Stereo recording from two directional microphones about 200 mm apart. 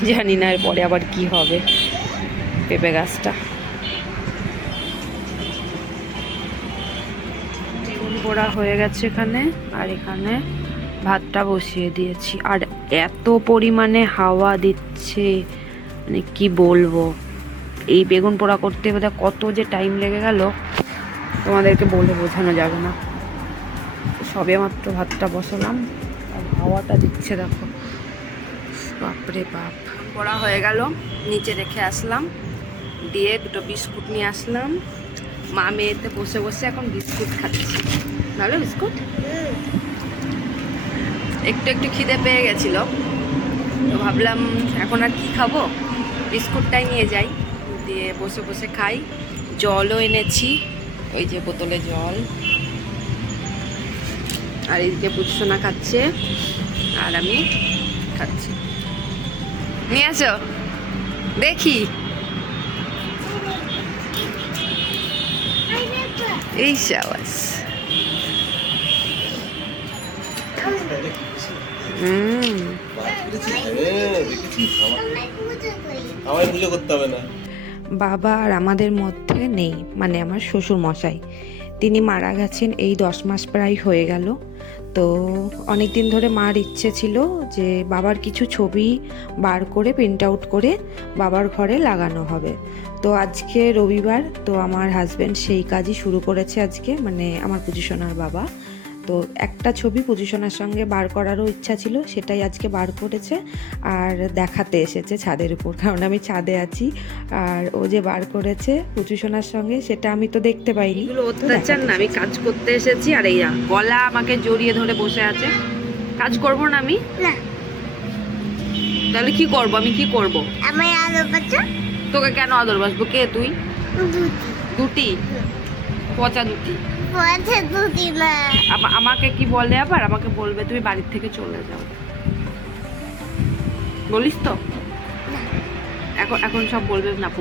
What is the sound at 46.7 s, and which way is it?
Speech, 5° left (ahead or behind).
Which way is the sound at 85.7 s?
40° left (ahead or behind).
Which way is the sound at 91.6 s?
40° left (ahead or behind).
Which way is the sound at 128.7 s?
5° left (ahead or behind).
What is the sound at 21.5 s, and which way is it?
Speech, 10° right (ahead or behind).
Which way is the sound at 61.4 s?
Centre (ahead or behind).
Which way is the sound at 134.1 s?
10° left (ahead or behind).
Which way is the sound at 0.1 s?
5° left (ahead or behind).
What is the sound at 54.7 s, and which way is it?
Speech, 20° right (ahead or behind).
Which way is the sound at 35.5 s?
5° right (ahead or behind).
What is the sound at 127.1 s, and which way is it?
A child's voice, 15° left (ahead or behind).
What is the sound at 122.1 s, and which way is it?
Speech, 5° left (ahead or behind).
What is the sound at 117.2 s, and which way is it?
Speech, 15° left (ahead or behind).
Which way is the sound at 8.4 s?
Centre (ahead or behind).